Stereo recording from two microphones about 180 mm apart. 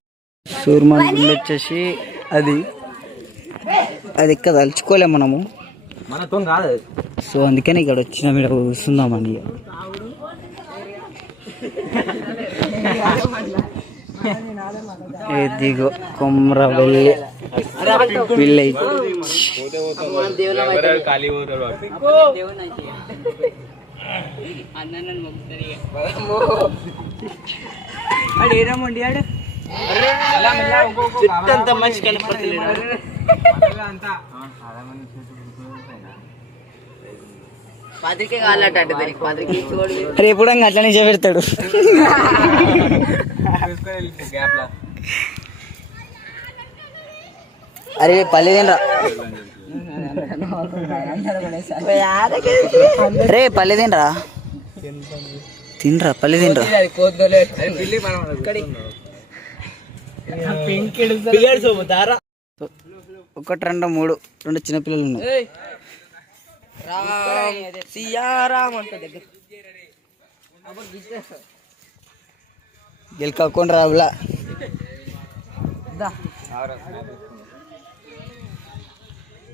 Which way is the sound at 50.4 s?
10° right (ahead or behind).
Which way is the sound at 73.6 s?
40° left (ahead or behind).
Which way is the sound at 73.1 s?
20° left (ahead or behind).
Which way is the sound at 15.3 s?
10° left (ahead or behind).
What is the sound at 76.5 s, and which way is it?
Speech, 35° right (ahead or behind).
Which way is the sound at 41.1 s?
30° left (ahead or behind).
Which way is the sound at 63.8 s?
Centre (ahead or behind).